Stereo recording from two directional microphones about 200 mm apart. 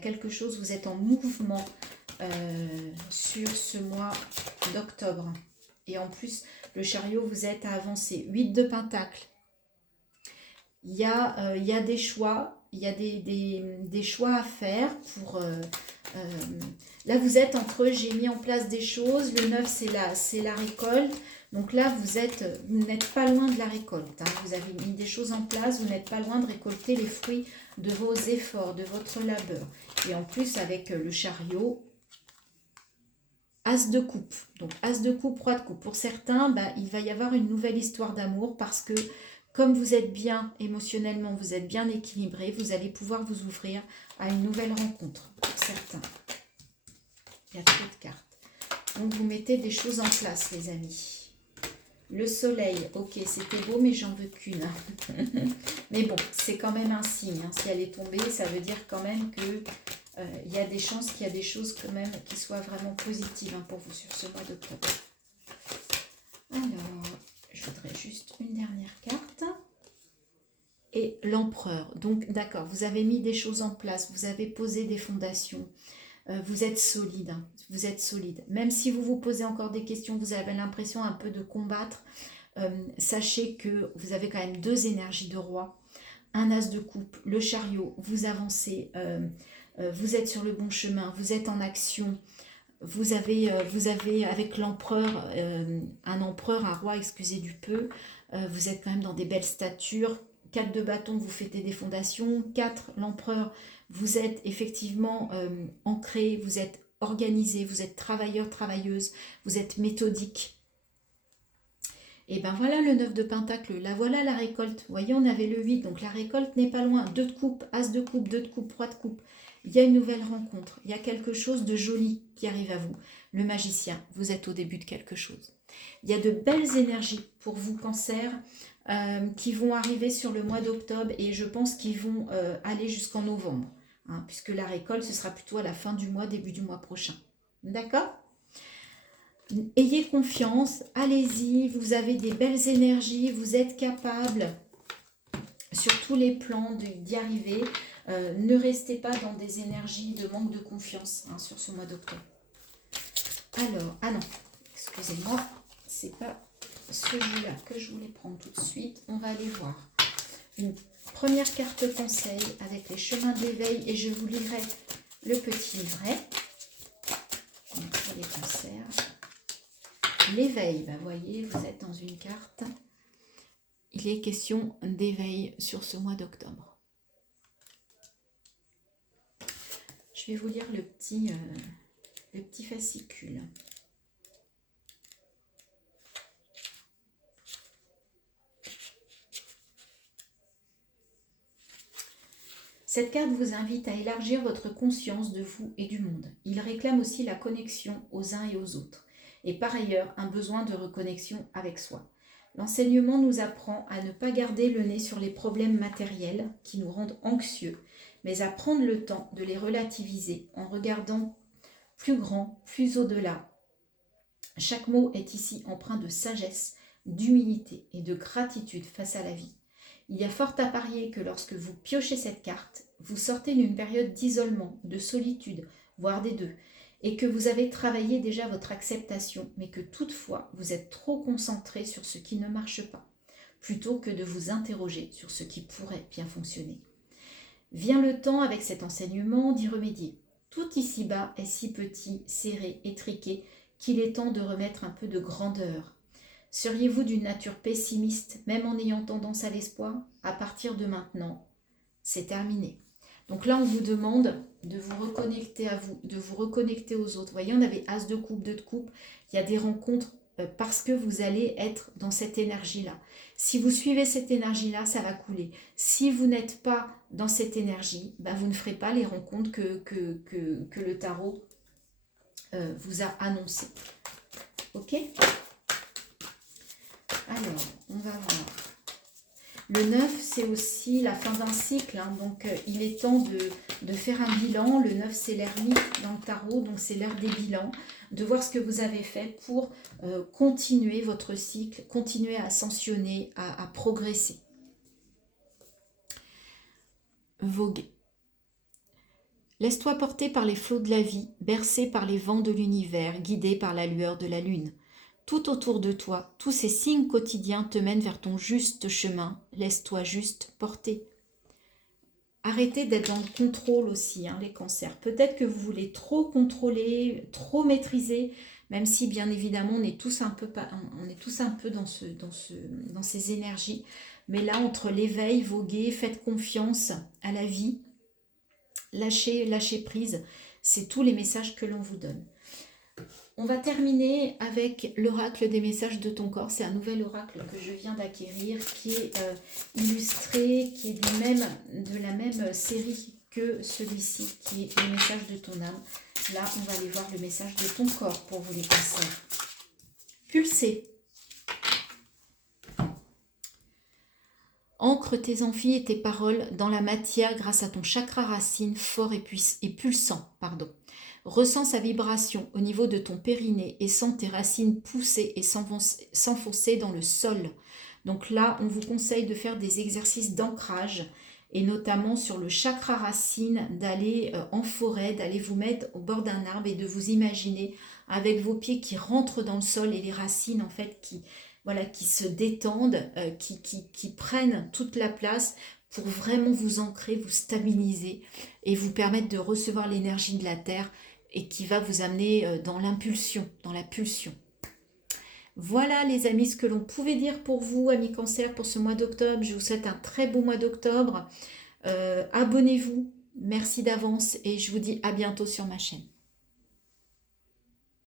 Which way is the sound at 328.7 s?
35° right (ahead or behind).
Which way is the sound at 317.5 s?
35° right (ahead or behind).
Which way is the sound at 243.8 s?
40° right (ahead or behind).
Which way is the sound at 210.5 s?
45° right (ahead or behind).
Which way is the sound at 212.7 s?
40° right (ahead or behind).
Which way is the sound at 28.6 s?
40° right (ahead or behind).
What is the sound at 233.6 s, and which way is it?
Speech, 40° right (ahead or behind).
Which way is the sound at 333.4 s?
50° right (ahead or behind).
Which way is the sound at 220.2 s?
45° right (ahead or behind).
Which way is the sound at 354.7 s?
40° right (ahead or behind).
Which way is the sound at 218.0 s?
45° right (ahead or behind).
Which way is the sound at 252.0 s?
40° right (ahead or behind).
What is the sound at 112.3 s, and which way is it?
Speech, 40° right (ahead or behind).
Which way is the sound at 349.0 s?
15° right (ahead or behind).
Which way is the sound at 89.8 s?
35° right (ahead or behind).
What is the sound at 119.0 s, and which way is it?
Speech, 40° right (ahead or behind).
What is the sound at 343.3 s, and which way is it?
Speech, 45° right (ahead or behind).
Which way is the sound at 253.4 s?
45° right (ahead or behind).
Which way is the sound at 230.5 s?
40° right (ahead or behind).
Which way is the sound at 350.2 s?
40° right (ahead or behind).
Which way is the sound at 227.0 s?
45° right (ahead or behind).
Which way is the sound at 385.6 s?
40° right (ahead or behind).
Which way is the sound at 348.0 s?
40° right (ahead or behind).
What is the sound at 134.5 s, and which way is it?
Speech, 40° right (ahead or behind).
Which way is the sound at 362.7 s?
35° right (ahead or behind).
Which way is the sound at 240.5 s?
40° right (ahead or behind).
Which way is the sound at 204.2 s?
45° right (ahead or behind).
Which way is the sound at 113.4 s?
40° right (ahead or behind).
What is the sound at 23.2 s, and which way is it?
A woman's voice, 45° right (ahead or behind).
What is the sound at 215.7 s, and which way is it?
Speech, 45° right (ahead or behind).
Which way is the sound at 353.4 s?
40° right (ahead or behind).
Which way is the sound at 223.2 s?
40° right (ahead or behind).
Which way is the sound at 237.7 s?
40° right (ahead or behind).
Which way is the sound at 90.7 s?
35° right (ahead or behind).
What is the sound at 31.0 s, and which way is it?
A woman's voice, 40° right (ahead or behind).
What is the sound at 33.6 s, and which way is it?
A woman's voice, 35° right (ahead or behind).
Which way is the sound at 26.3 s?
40° right (ahead or behind).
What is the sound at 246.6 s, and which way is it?
Speech, 40° right (ahead or behind).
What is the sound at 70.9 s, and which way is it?
A woman's voice, 40° right (ahead or behind).